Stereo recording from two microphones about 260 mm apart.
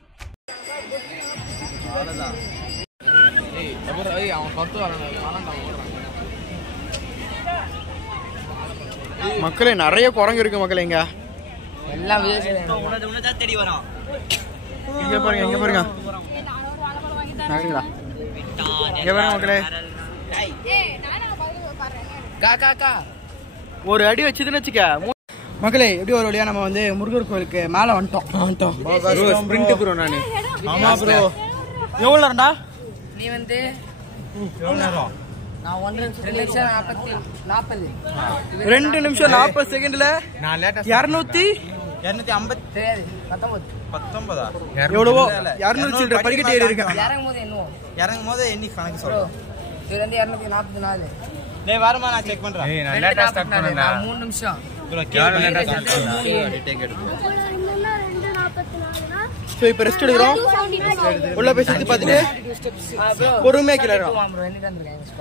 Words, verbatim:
அவ்வளோதான். அவன் பத்து மக்களே நிறைய குரங்கு இருக்கு மக்களே. இங்க எல்லாம் தேடி வரோம். இங்க பாருங்க, இங்க பாருங்க, இங்க பாருங்க மக்களே. ஒரு அடி வச்சுதுன்னு வச்சுக்க மக்களே. எப்படி ஒரு வழியா நம்ம வந்து முருகர் கோயிலுக்கு மேல வந்துட்டோம். வந்துட்டோம் ஸ்பிரிண்ட் ப்ரோ. நானு ஆமா ப்ரோ. எவ்வளவு நேரம்டா நீ வந்து? எவ்வளவு நேரம்? நான் ஒன்றரை நிமிஷம் நாற்பது நாற்பது ரெண்டு நிமிஷம் நாற்பது செகண்ட்ல நான் லேட்டா இருநூத்தி இருநூத்தி ஐம்பத்தி தெரியாது பத்தொன்பது பத்தொன்பதா எவ்வளவோ இருநூறு சில்லற படிக்கட்டு ஏறி இருக்கேன். இறங்கும் போது என்னவோ இறங்கும் போது எண்ணி கணக்கு சொல்றோம். இது வந்து இருநூத்தி நாற்பத்தி நாலு. டேய் வாரமா நான் செக் பண்றேன். ஏய் நான் லேட்டா ஸ்டார்ட் பண்ணேன்டா. மூணு நிமிஷம் ப்ரோ. யார லேட்டா ஸ்டார்ட் பண்ணா டேக் எடுத்து ரெண்டு நாற்பத்தி நாலு னா. சோ இப்போ ரெஸ்ட் எடுக்கறோம். உள்ள போய் சுத்தி பார்த்துட்டு பொறுமையா கிளறோம் ப்ரோ. என்னிட்ட வந்திருக்கேன்.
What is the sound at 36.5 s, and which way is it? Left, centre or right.
Speech, left.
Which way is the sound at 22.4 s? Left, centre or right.
Centre.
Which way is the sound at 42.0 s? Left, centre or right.
Centre.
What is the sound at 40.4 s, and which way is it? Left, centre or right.
Speech, centre.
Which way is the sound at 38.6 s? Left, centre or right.
Centre.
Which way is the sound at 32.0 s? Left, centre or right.
Centre.